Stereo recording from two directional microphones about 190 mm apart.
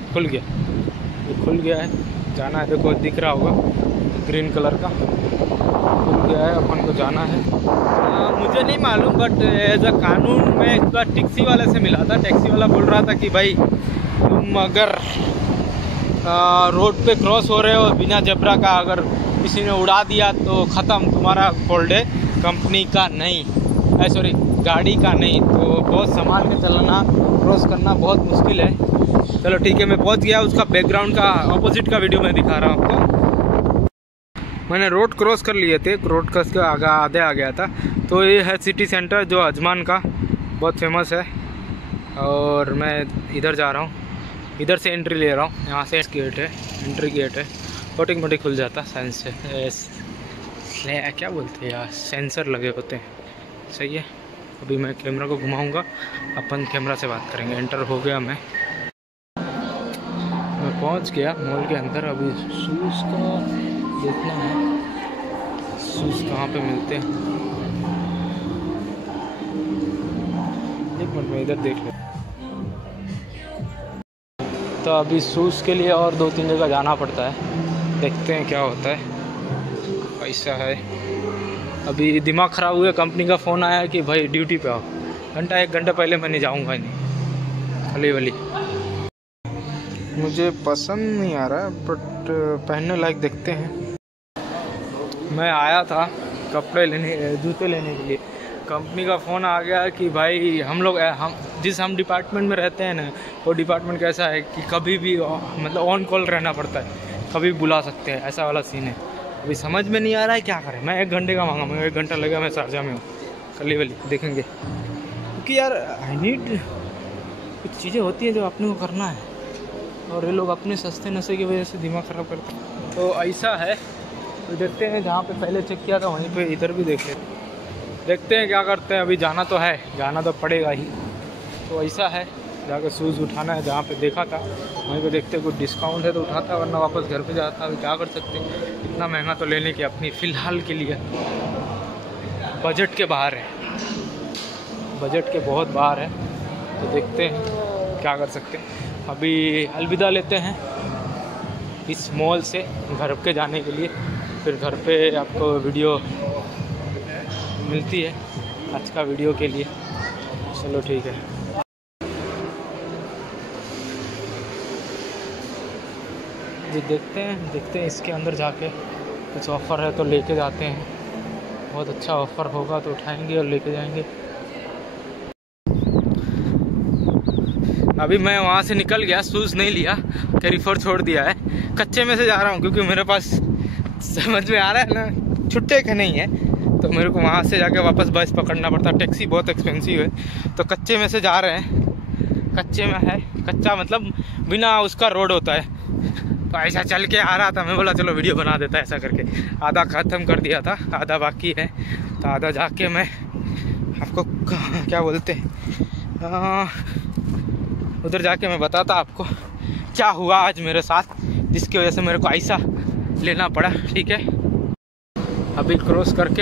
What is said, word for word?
खुल गया, ये खुल गया है, जाना है। देखो दिख रहा होगा ग्रीन कलर का, खुल गया है, अपन को जाना है। आ, मुझे नहीं मालूम, बट एज अ कानून मैं एक बार टैक्सी वाले से मिला था। टैक्सी वाला बोल रहा था कि भाई तुम अगर आ, रोड पे क्रॉस हो रहे हो बिना जेब्रा का, अगर किसी ने उड़ा दिया तो ख़त्म, तुम्हारा फॉल्ट है, कंपनी का नहीं, सॉरी गाड़ी का नहीं। तो बहुत संभाल के चलना, क्रॉस करना बहुत मुश्किल है। चलो ठीक है, मैं पहुंच गया। उसका बैकग्राउंड का ऑपोजिट का वीडियो मैं दिखा रहा हूँ आपको। मैंने रोड क्रॉस कर लिए थे, रोड क्रॉस के आगे आधे आ गया था। तो ये है सिटी सेंटर जो अजमान का बहुत फेमस है, और मैं इधर जा रहा हूँ, इधर से एंट्री ले रहा हूँ। यहाँ से गेट है, एंट्री गेट है, ऑटोमेटिक खुल जाता साइंस से, क्या बोलते हैं यार, सेंसर लगे होते हैं। सही है, अभी मैं कैमरा को घुमाऊंगा, अपन कैमरा से बात करेंगे। एंटर हो गया मैं मैं पहुंच गया मॉल के अंदर। अभी शूज़ का देखना है, शूज़ कहाँ पे मिलते हैं। एक मिनट में इधर देख ले। तो अभी शूज़ के लिए और दो तीन जगह जाना पड़ता है, देखते हैं क्या होता है। ऐसा है, अभी दिमाग ख़राब हुआ, कंपनी का फ़ोन आया कि भाई ड्यूटी पे आओ। घंटा एक घंटे पहले मैं नहीं जाऊँगा, नहीं खली वली। मुझे पसंद नहीं आ रहा, बट पहनने लायक देखते हैं। मैं आया था कपड़े लेने, जूते लेने के लिए। कंपनी का फ़ोन आ गया कि भाई हम लोग हम जिस हम डिपार्टमेंट में रहते हैं ना, वो डिपार्टमेंट कैसा है कि कभी भी मतलब ऑन कॉल रहना पड़ता है, कभी बुला सकते हैं, ऐसा वाला सीन है। अभी समझ में नहीं आ रहा है क्या करें। मैं एक घंटे का मांगा, मैं एक घंटा लगा, मैं शारजा में हूँ, कली वली देखेंगे। क्योंकि यार आई नीड, कुछ चीज़ें होती हैं जो अपने को करना है, और ये लोग अपने सस्ते नशे की वजह से दिमाग ख़राब करते हैं। तो ऐसा है, तो देखते हैं, जहाँ पे पहले चेक किया था वहीं पे इधर भी देख लेते, देखते हैं क्या करते हैं। अभी जाना तो है, जाना तो पड़ेगा ही। तो ऐसा है, जाकर शूज़ उठाना है, जहाँ पे देखा था वहीं पे देखते कुछ डिस्काउंट है तो उठाता, वरना वापस घर पे जाता। अभी क्या कर सकते हैं, इतना महंगा तो लेने की अपनी फ़िलहाल के लिए बजट के बाहर है, बजट के बहुत बाहर है। तो देखते हैं क्या कर सकते हैं। अभी अलविदा लेते हैं इस मॉल से घर के जाने के लिए, फिर घर पे आपको वीडियो मिलती है आज का वीडियो के लिए। चलो ठीक है। जी देखते हैं देखते हैं इसके अंदर जाके कुछ ऑफ़र है तो लेके जाते हैं। बहुत अच्छा ऑफ़र होगा तो उठाएंगे और लेके जाएंगे। अभी मैं वहाँ से निकल गया, शूज़ नहीं लिया, कैरीफोर छोड़ दिया है। कच्चे में से जा रहा हूँ क्योंकि मेरे पास समझ में आ रहा है ना छुट्टे के नहीं है, तो मेरे को वहाँ से जाके वापस बस पकड़ना पड़ता। टैक्सी बहुत एक्सपेंसिव है, तो कच्चे में से जा रहे हैं। कच्चे में है, कच्चा मतलब बिना उसका रोड होता है। तो ऐसा चल के आ रहा था, मैं बोला चलो वीडियो बना देता है। ऐसा करके आधा ख़त्म कर दिया था, आधा बाकी है। तो आधा जाके मैं आपको क्या बोलते हैं, उधर जाके मैं बताता आपको क्या हुआ आज मेरे साथ, जिसकी वजह से मेरे को ऐसा लेना पड़ा। ठीक है, अभी क्रॉस करके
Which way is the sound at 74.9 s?
15° left (ahead or behind).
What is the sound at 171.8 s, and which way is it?
Speech, 20° left (ahead or behind).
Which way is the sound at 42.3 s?
5° left (ahead or behind).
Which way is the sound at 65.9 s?
10° left (ahead or behind).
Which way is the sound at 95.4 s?
5° left (ahead or behind).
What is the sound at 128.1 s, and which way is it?
Speech, centre (ahead or behind).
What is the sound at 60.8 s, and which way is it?
Speech, centre (ahead or behind).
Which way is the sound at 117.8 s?
10° left (ahead or behind).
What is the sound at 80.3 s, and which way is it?
A man's voice, 5° left (ahead or behind).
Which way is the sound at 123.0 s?
Centre (ahead or behind).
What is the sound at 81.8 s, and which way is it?
A man's voice, 10° left (ahead or behind).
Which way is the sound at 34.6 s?
10° left (ahead or behind).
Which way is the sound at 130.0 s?
5° left (ahead or behind).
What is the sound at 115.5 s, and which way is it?
Speech, 15° left (ahead or behind).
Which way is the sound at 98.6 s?
Centre (ahead or behind).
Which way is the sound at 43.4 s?
10° left (ahead or behind).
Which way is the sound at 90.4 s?
Centre (ahead or behind).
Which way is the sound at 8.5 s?
5° left (ahead or behind).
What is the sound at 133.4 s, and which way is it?
Speech, 5° left (ahead or behind).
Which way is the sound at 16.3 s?
5° left (ahead or behind).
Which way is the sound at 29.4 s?
Centre (ahead or behind).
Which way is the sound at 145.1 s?
5° left (ahead or behind).